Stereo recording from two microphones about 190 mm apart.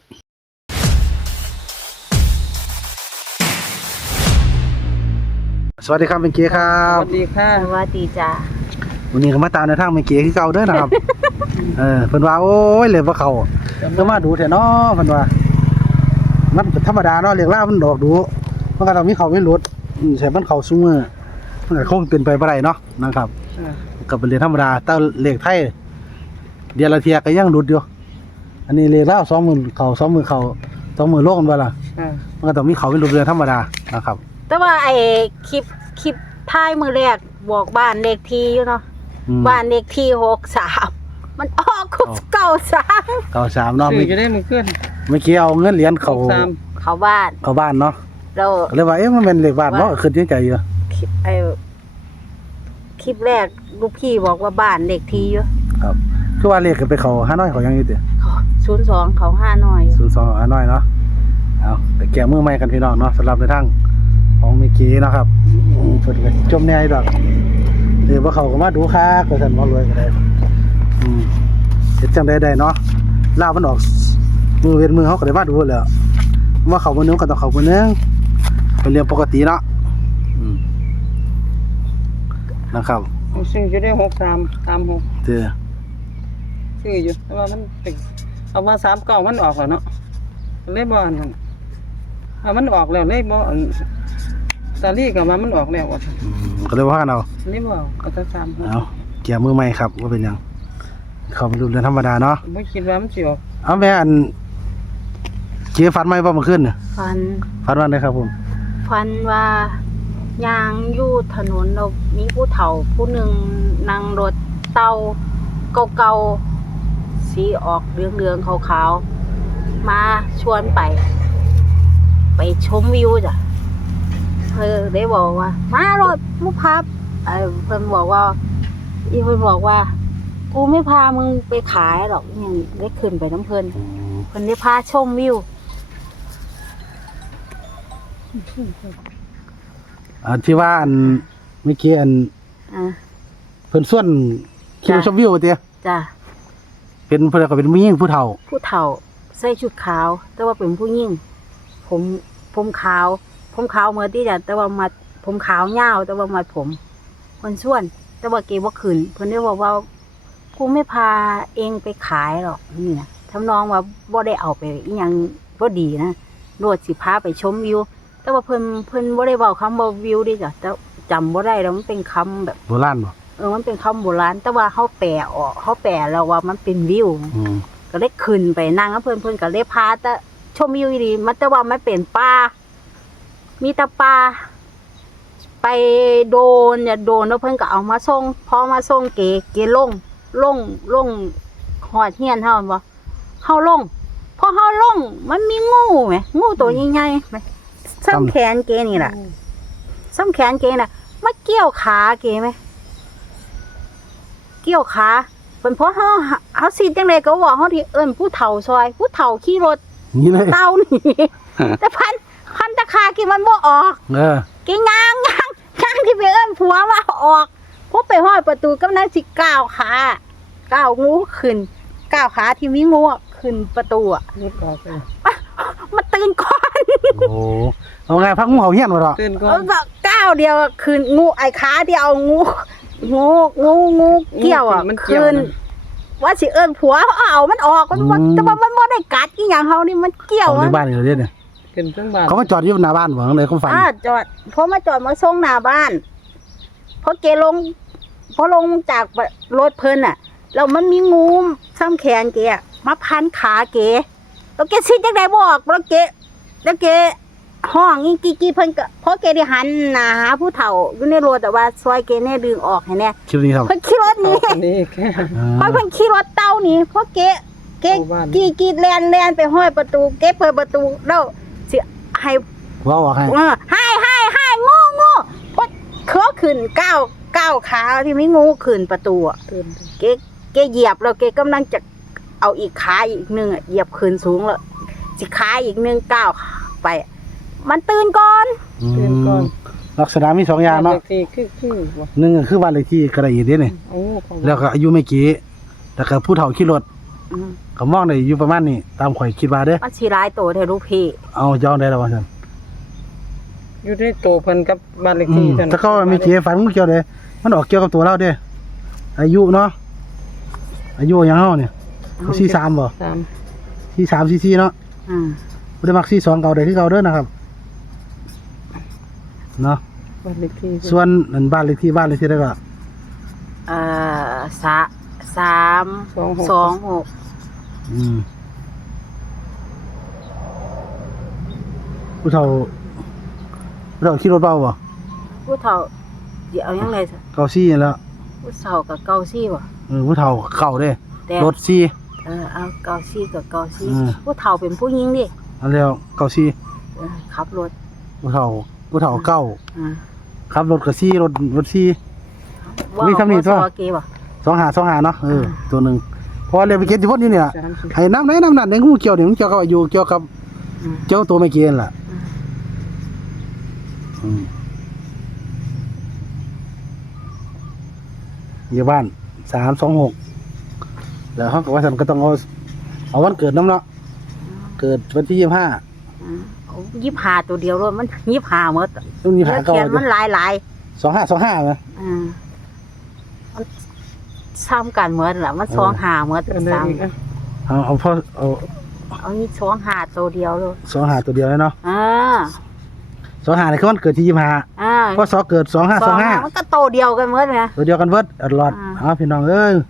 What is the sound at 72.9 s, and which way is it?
Vehicle, centre (ahead or behind).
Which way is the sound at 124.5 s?
5° right (ahead or behind).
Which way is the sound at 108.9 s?
5° right (ahead or behind).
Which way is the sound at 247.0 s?
5° right (ahead or behind).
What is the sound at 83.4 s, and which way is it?
Speech, 65° left (ahead or behind).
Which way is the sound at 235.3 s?
60° left (ahead or behind).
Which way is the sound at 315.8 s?
5° left (ahead or behind).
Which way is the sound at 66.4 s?
20° left (ahead or behind).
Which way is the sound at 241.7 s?
60° left (ahead or behind).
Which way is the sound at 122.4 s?
5° right (ahead or behind).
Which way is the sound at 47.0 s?
5° right (ahead or behind).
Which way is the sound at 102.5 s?
65° left (ahead or behind).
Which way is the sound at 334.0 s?
20° right (ahead or behind).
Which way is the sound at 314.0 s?
5° left (ahead or behind).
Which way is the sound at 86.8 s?
60° left (ahead or behind).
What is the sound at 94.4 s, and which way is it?
Speech, 60° left (ahead or behind).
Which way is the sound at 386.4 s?
60° left (ahead or behind).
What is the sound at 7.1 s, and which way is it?
Speech, 65° left (ahead or behind).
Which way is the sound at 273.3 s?
5° right (ahead or behind).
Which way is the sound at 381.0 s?
25° right (ahead or behind).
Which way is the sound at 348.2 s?
20° right (ahead or behind).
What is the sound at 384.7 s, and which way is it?
Speech, 5° right (ahead or behind).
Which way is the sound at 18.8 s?
20° left (ahead or behind).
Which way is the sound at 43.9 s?
60° left (ahead or behind).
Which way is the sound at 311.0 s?
5° left (ahead or behind).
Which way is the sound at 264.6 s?
60° left (ahead or behind).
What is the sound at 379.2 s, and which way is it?
Speech, 25° right (ahead or behind).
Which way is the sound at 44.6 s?
45° left (ahead or behind).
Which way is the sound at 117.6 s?
5° right (ahead or behind).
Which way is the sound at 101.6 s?
10° left (ahead or behind).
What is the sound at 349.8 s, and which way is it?
Speech, 10° right (ahead or behind).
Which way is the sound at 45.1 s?
5° right (ahead or behind).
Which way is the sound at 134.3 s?
5° right (ahead or behind).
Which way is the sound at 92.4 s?
60° left (ahead or behind).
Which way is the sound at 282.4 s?
5° right (ahead or behind).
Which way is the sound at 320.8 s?
5° left (ahead or behind).